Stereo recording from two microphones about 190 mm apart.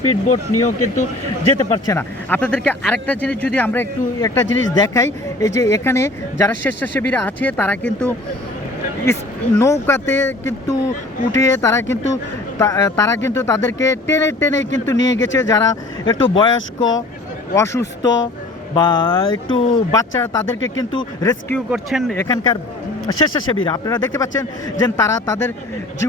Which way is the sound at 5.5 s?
15° left (ahead or behind).